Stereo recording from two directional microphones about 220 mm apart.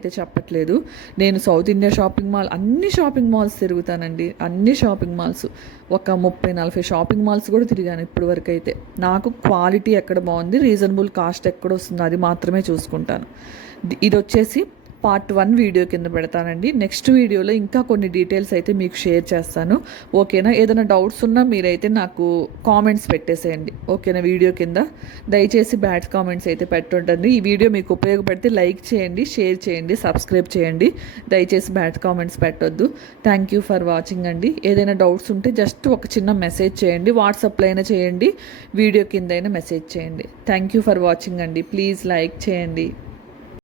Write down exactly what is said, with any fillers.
అయితే చెప్పట్లేదు. నేను సౌత్ ఇండియా షాపింగ్ మాల్ అన్ని షాపింగ్ మాల్స్ తిరుగుతానండి, అన్ని షాపింగ్ మాల్స్ ఒక ముప్పై నలభై షాపింగ్ మాల్స్ కూడా తిరిగాను ఇప్పటి వరకు అయితే. నాకు క్వాలిటీ ఎక్కడ బాగుంది, రీజనబుల్ కాస్ట్ ఎక్కడ వస్తుంది అది మాత్రమే చూసుకుంటాను. ఇది వచ్చేసి పార్ట్ వన్ వీడియో కింద పెడతానండి. నెక్స్ట్ వీడియోలో ఇంకా కొన్ని డీటెయిల్స్ అయితే మీకు షేర్ చేస్తాను, ఓకేనా? ఏదైనా డౌట్స్ ఉన్నా మీరైతే నాకు కామెంట్స్ పెట్టేసేయండి, ఓకేనా? వీడియో కింద దయచేసి బ్యాడ్ కామెంట్స్ అయితే పెట్టుంటుంది. ఈ వీడియో మీకు ఉపయోగపడితే లైక్ చేయండి, షేర్ చేయండి, సబ్స్క్రైబ్ చేయండి. దయచేసి బ్యాడ్ కామెంట్స్ పెట్టొద్దు. థ్యాంక్ యూ ఫర్ వాచింగ్ అండి. ఏదైనా డౌట్స్ ఉంటే జస్ట్ ఒక చిన్న మెసేజ్ చేయండి, వాట్సాప్లో అయినా చేయండి, వీడియో కింద అయినా మెసేజ్ చేయండి. థ్యాంక్ యూ ఫర్ వాచింగ్ అండి. ప్లీజ్ లైక్ చేయండి.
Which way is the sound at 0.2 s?
45° right (ahead or behind).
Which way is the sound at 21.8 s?
45° right (ahead or behind).